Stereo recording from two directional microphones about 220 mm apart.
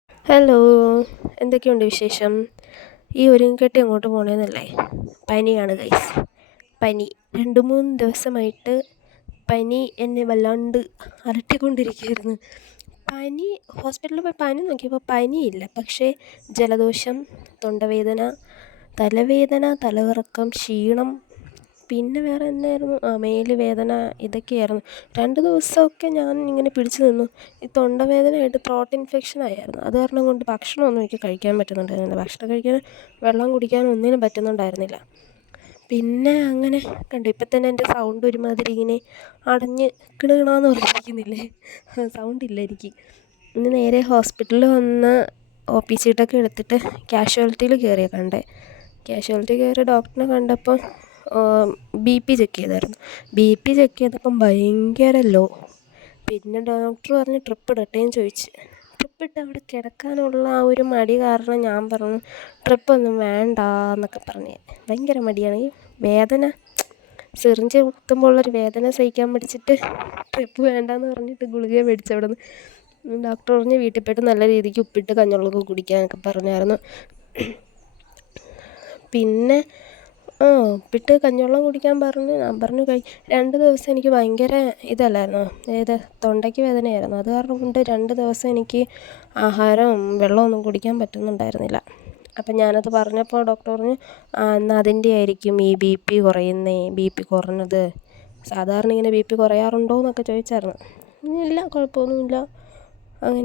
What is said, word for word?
Hello, എന്തൊക്കെയുണ്ട് വിശേഷം? ഈ ഒരുങ്ങിക്കെട്ടി എങ്ങോട്ട് പോകണമെന്നല്ലേ? പനിയാണ് ഗൈസ്, പനി. രണ്ട് മൂന്ന് ദിവസമായിട്ട് പനി എന്നെ വല്ലാണ്ട് അലട്ടിക്കൊണ്ടിരിക്കുകയായിരുന്നു. പനി ഹോസ്പിറ്റലിൽ പോയി പനി നോക്കിയപ്പോൾ പനിയില്ല, പക്ഷേ ജലദോഷം, തൊണ്ടവേദന, തലവേദന, തലകറക്കം, ക്ഷീണം, പിന്നെ വേറെ എന്നായിരുന്നു, ആ മേല് വേദന, ഇതൊക്കെയായിരുന്നു. രണ്ട് ദിവസമൊക്കെ ഞാൻ ഇങ്ങനെ പിടിച്ചു നിന്നു. ഈ തൊണ്ടവേദനയായിട്ട് ത്രോട്ട് ഇൻഫെക്ഷൻ ആയിരുന്നു. അത് കാരണം കൊണ്ട് ഭക്ഷണമൊന്നും എനിക്ക് കഴിക്കാൻ പറ്റുന്നുണ്ടായിരുന്നില്ല. ഭക്ഷണം കഴിക്കാൻ, വെള്ളം കുടിക്കാൻ ഒന്നിനും പറ്റുന്നുണ്ടായിരുന്നില്ല. പിന്നെ അങ്ങനെ കണ്ടു, ഇപ്പം തന്നെ എൻ്റെ സൗണ്ട് ഒരുമാതിരി ഇങ്ങനെ അടഞ്ഞ് കിണകിണാന്ന് പറഞ്ഞിരിക്കുന്നില്ലേ, സൗണ്ട് ഇല്ല എനിക്ക്. ഇന്ന് നേരെ ഹോസ്പിറ്റലിൽ വന്ന് ഒ പി സീറ്റൊക്കെ എടുത്തിട്ട് കാഷ്വാലിറ്റിയിൽ കയറിയ കണ്ടേ. കാഷ്വാലിറ്റി കയറി ഡോക്ടറിനെ കണ്ടപ്പോൾ ബി പി ചെക്ക് ചെയ്തായിരുന്നു. ബി പി ചെക്ക് ചെയ്തപ്പം ഭയങ്കര ലോ. പിന്നെ ഡോക്ടർ പറഞ്ഞ് ട്രിപ്പ് ഇടട്ടേന്ന് ചോദിച്ച്. ട്രിപ്പ് ഇട്ട് അവിടെ കിടക്കാനുള്ള ആ ഒരു മടി കാരണം ഞാൻ പറഞ്ഞു ട്രിപ്പൊന്നും വേണ്ട എന്നൊക്കെ പറഞ്ഞ്. ഭയങ്കര മടിയാണ് ഈ വേദന, സിറിഞ്ച് കുത്തുമ്പോൾ ഉള്ളൊരു വേദന സഹിക്കാൻ പഠിച്ചിട്ട് ട്രിപ്പ് വേണ്ടാന്ന് പറഞ്ഞിട്ട് ഗുളിക മേടിച്ച് അവിടെ നിന്ന്. ഡോക്ടർ പറഞ്ഞ് വീട്ടിൽ പോയിട്ട് നല്ല രീതിക്ക് ഉപ്പിട്ട് കഞ്ഞിവെള്ളമൊക്കെ കുടിക്കാനൊക്കെ പറഞ്ഞായിരുന്നു. പിന്നെ ആ ഉപ്പിട്ട് കഞ്ഞിവെള്ളം കുടിക്കാൻ പറഞ്ഞു. ഞാൻ പറഞ്ഞു കഴി രണ്ട് ദിവസം എനിക്ക് ഭയങ്കര ഇതല്ലായിരുന്നു, ഏത് തൊണ്ടയ്ക്ക് വേദനയായിരുന്നു. അത് കാരണം കൊണ്ട് രണ്ട് ദിവസം എനിക്ക് ആഹാരവും വെള്ളമൊന്നും കുടിക്കാൻ പറ്റുന്നുണ്ടായിരുന്നില്ല. അപ്പം ഞാനത് പറഞ്ഞപ്പോൾ ഡോക്ടർ പറഞ്ഞു ആ എന്നാൽ അതിൻ്റെ ആയിരിക്കും ഈ ബി പി കുറയുന്നേ, ബി പി കുറഞ്ഞത്. സാധാരണ ഇങ്ങനെ ബി പി കുറയാറുണ്ടോ എന്നൊക്കെ ചോദിച്ചായിരുന്നു. ഇല്ല, കുഴപ്പമൊന്നുമില്ല അങ്ങനെ.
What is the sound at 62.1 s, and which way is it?
Speech, 45° left (ahead or behind).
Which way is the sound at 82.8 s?
40° left (ahead or behind).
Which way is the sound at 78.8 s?
40° left (ahead or behind).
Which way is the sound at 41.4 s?
40° left (ahead or behind).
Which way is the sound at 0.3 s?
45° left (ahead or behind).